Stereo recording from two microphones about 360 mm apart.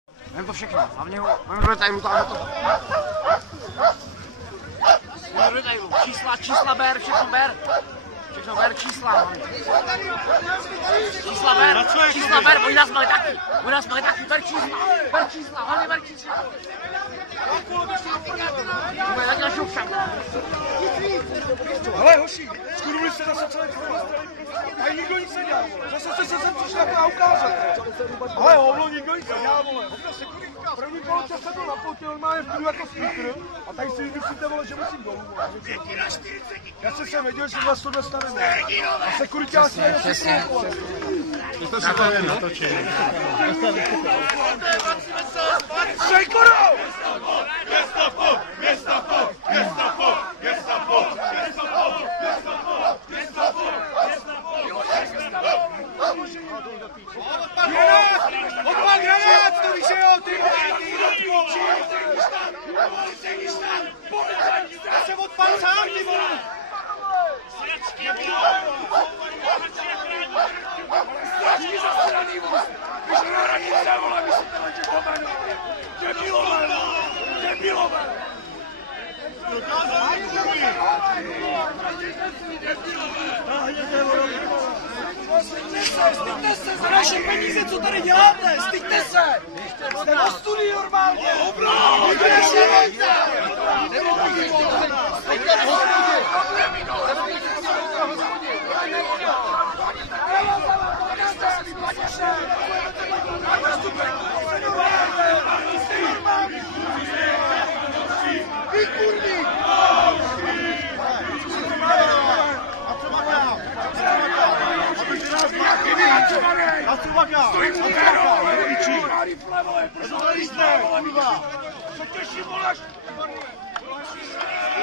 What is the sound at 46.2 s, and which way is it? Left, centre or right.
Speech, left.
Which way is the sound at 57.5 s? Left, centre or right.
Left.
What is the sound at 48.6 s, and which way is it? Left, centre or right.
Battle cry, left.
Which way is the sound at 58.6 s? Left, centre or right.
Left.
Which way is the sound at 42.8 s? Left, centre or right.
Left.